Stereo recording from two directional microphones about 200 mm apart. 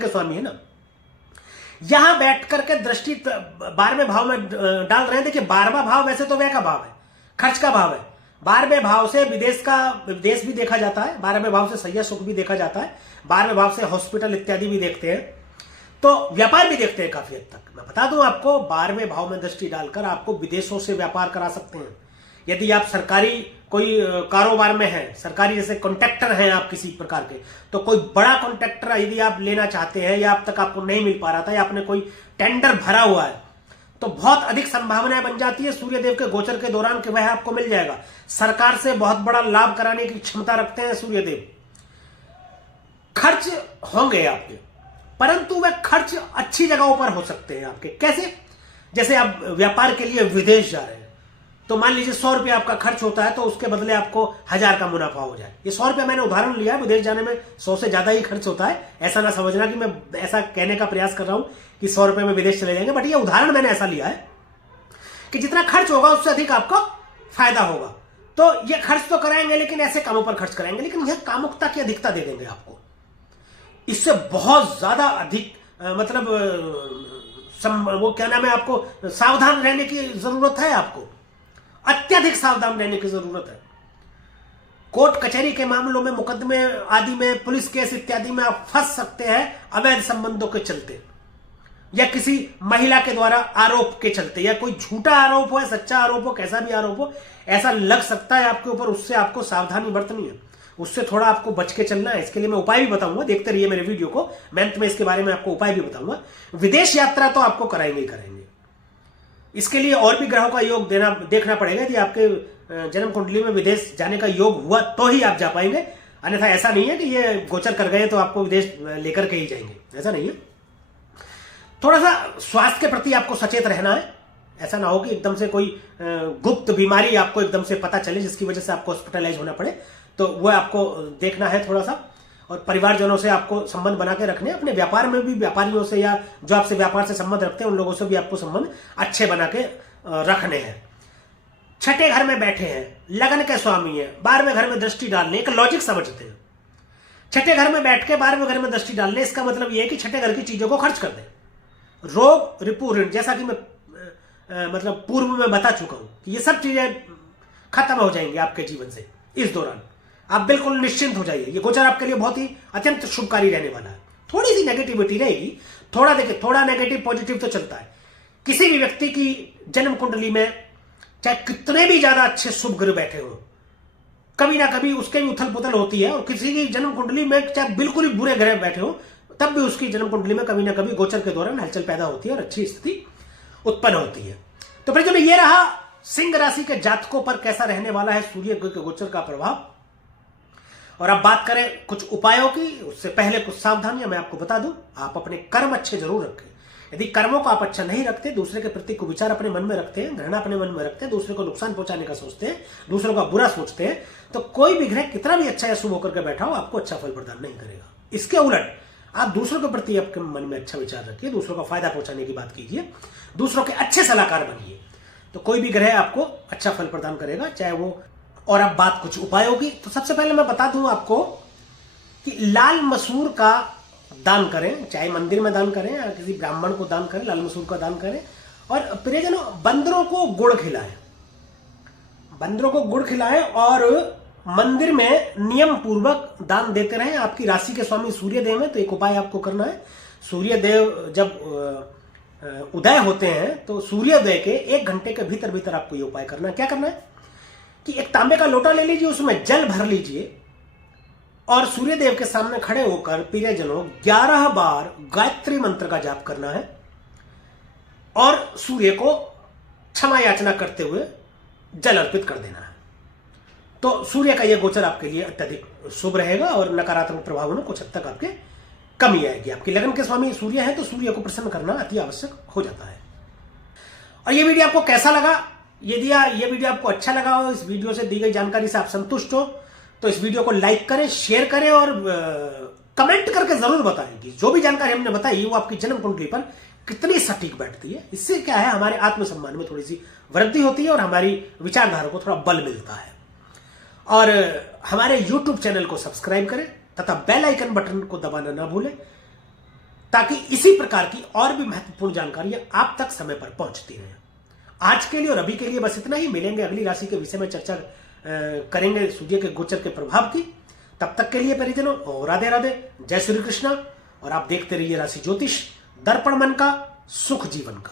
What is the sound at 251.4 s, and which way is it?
Speech, 20° left (ahead or behind).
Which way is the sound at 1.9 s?
20° left (ahead or behind).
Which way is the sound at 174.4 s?
20° left (ahead or behind).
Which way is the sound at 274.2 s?
20° left (ahead or behind).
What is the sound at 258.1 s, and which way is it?
A woman's voice, 20° left (ahead or behind).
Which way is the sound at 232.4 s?
25° left (ahead or behind).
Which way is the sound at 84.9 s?
20° left (ahead or behind).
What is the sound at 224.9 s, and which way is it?
Speech, 20° left (ahead or behind).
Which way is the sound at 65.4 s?
20° left (ahead or behind).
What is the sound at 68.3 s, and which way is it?
Speech, 20° left (ahead or behind).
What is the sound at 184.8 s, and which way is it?
Speech, 20° left (ahead or behind).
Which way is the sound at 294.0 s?
20° left (ahead or behind).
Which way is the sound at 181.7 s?
20° left (ahead or behind).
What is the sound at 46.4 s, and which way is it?
Speech, 20° left (ahead or behind).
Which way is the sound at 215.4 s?
20° left (ahead or behind).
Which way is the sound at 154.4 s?
15° left (ahead or behind).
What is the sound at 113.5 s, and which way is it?
Speech, 20° left (ahead or behind).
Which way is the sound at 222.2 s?
20° left (ahead or behind).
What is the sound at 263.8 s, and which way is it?
Speech, 20° left (ahead or behind).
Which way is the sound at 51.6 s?
20° left (ahead or behind).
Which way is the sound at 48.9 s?
15° left (ahead or behind).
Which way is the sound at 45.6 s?
20° left (ahead or behind).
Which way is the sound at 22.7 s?
20° left (ahead or behind).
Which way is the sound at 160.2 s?
20° left (ahead or behind).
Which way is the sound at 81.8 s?
20° left (ahead or behind).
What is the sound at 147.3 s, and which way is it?
Speech, 15° left (ahead or behind).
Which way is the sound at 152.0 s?
20° left (ahead or behind).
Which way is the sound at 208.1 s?
20° left (ahead or behind).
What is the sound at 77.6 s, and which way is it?
Speech, 15° left (ahead or behind).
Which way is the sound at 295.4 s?
20° left (ahead or behind).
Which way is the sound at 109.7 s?
20° left (ahead or behind).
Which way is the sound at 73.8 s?
20° left (ahead or behind).